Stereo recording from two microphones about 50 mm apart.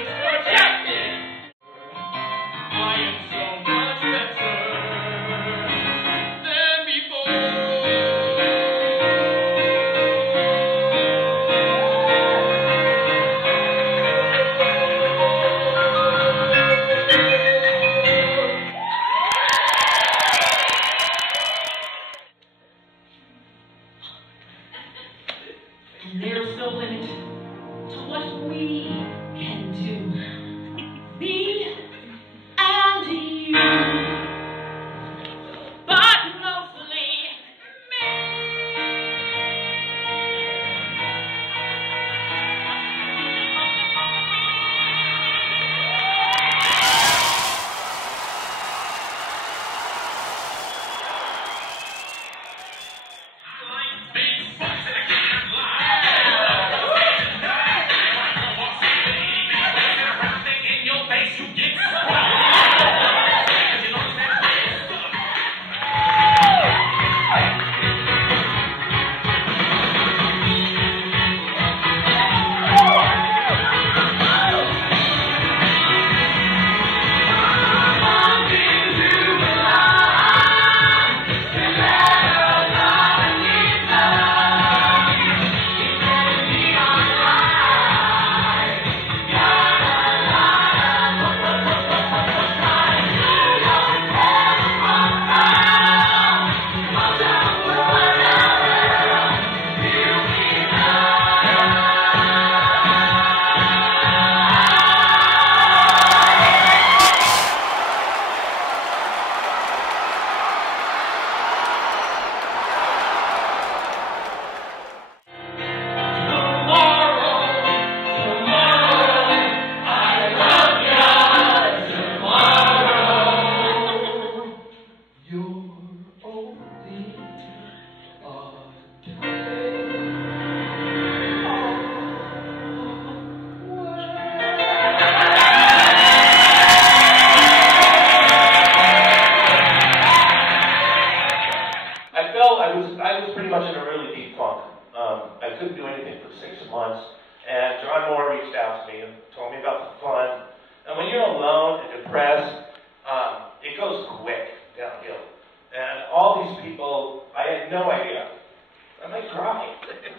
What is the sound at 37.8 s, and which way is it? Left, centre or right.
Music, centre.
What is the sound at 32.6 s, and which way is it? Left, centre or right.
Child singing, centre.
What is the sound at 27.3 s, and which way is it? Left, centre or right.
Music, centre.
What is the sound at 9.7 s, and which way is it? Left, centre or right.
Music, centre.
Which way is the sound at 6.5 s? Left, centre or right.
Centre.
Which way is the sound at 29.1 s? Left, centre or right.
Centre.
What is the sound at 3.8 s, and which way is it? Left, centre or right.
Music, centre.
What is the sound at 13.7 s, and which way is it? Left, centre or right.
Music, centre.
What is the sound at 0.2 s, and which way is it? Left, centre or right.
Music, right.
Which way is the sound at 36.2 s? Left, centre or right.
Centre.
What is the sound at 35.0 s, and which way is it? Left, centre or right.
Music, centre.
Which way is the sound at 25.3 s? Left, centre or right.
Centre.